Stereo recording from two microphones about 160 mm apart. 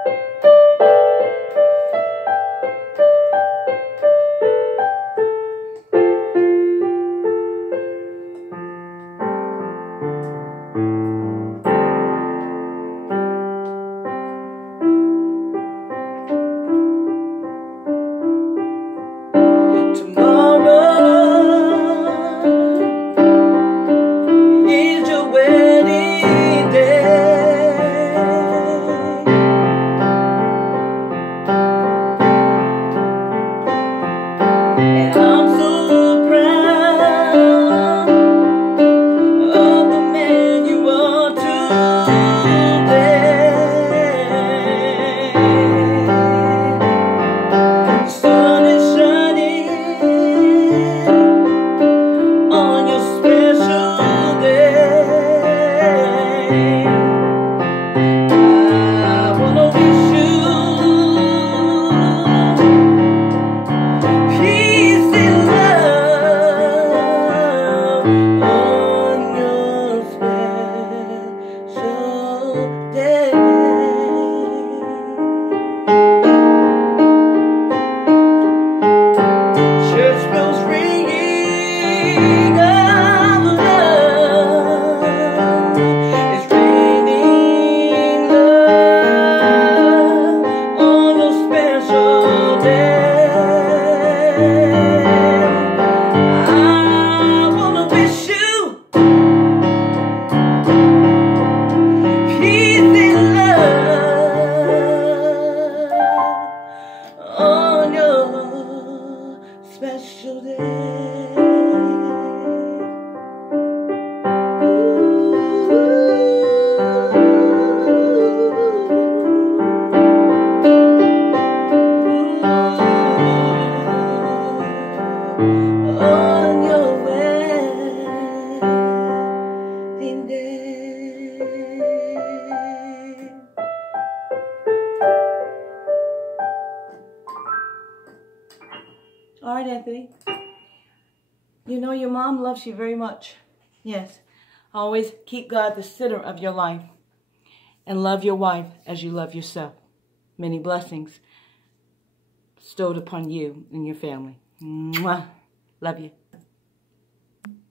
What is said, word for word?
special day. On your wedding day. All right, Anthony. You know your mom loves you very much. Yes. Always keep God the center of your life and love your wife as you love yourself. Many blessings bestowed upon you and your family. Mwah. Love you.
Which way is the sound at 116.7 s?
20° right (ahead or behind).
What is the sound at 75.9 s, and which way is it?
Music, 20° right (ahead or behind).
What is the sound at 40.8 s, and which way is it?
Music, centre (ahead or behind).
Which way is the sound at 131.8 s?
5° left (ahead or behind).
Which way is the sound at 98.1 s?
Centre (ahead or behind).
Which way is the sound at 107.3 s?
Centre (ahead or behind).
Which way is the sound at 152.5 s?
30° left (ahead or behind).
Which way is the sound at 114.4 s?
20° right (ahead or behind).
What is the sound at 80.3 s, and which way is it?
Music, centre (ahead or behind).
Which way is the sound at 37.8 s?
20° right (ahead or behind).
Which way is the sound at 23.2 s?
20° right (ahead or behind).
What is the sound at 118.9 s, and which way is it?
Music, 20° right (ahead or behind).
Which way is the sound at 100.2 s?
15° right (ahead or behind).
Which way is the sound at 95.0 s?
20° right (ahead or behind).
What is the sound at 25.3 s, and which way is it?
Music, centre (ahead or behind).